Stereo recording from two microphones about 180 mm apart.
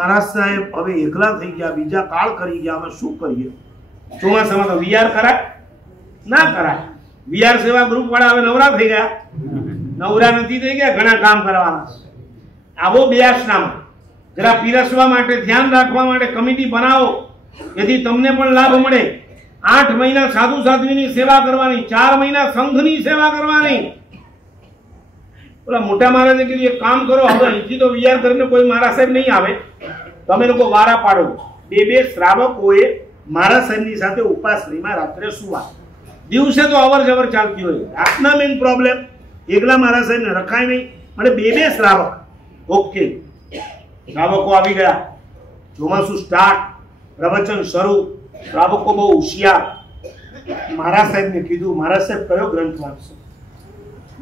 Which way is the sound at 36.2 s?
5° right (ahead or behind).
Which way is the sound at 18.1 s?
5° right (ahead or behind).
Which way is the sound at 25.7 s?
5° right (ahead or behind).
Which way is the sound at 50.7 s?
5° right (ahead or behind).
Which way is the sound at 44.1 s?
5° right (ahead or behind).